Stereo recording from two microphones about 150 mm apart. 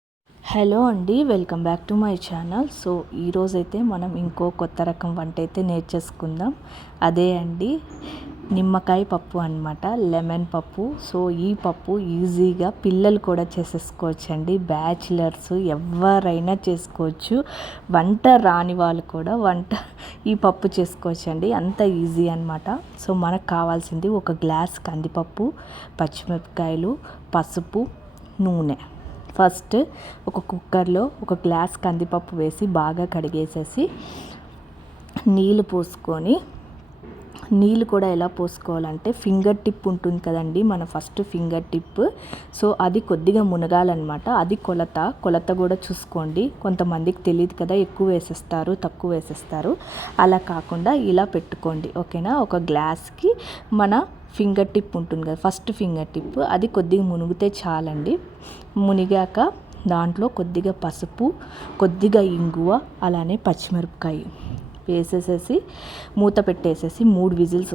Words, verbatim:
Hello అండి, welcome back to my channel. So ఈరోజైతే మనం ఇంకో కొత్త రకం వంట అయితే నేర్చేసుకుందాం. అదే అండి నిమ్మకాయ పప్పు అన్నమాట, లెమన్ పప్పు. సో ఈ పప్పు ఈజీగా పిల్లలు కూడా చేసేసుకోవచ్చు అండి. బ్యాచిలర్స్ ఎవరైనా చేసుకోవచ్చు, వంట రాని వాళ్ళు కూడా వంట ఈ పప్పు చేసుకోవచ్చు అండి, అంత ఈజీ అన్నమాట. సో మనకు కావాల్సింది ఒక గ్లాస్ కందిపప్పు, పచ్చిమిరపకాయలు, పసుపు, నూనె. ఫస్ట్ ఒక కుక్కర్లో ఒక గ్లాస్ కందిపప్పు వేసి బాగా కడిగేసేసి నీళ్ళు పోసుకొని, నీళ్ళు కూడా ఎలా పోసుకోవాలంటే ఫింగర్ టిప్ ఉంటుంది కదండి, మన ఫస్ట్ ఫింగర్ టిప్. సో అది కొద్దిగా మునగాలన్నమాట. అది కొలత కొలత కూడా చూసుకోండి. కొంతమందికి తెలియదు కదా, ఎక్కువ వేసేస్తారు తక్కువ వేసేస్తారు. అలా కాకుండా ఇలా పెట్టుకోండి, ఓకేనా. ఒక గ్లాస్కి మన ఫింగర్ టిప్ ఉంటుంది కదా, ఫస్ట్ ఫింగర్ టిప్, అది కొద్దిగా మునిగితే చాలండి. మునిగాక దాంట్లో కొద్దిగా పసుపు, కొద్దిగా ఇంగువ, అలానే పచ్చిమిరపకాయ వేసేసేసి మూత పెట్టేసేసి మూడు విజిల్స్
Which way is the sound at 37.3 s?
10° left (ahead or behind).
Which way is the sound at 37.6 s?
5° left (ahead or behind).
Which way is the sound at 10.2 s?
5° left (ahead or behind).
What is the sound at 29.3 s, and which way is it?
A woman's voice, 10° left (ahead or behind).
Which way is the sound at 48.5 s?
5° right (ahead or behind).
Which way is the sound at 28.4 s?
20° left (ahead or behind).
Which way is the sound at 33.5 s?
35° left (ahead or behind).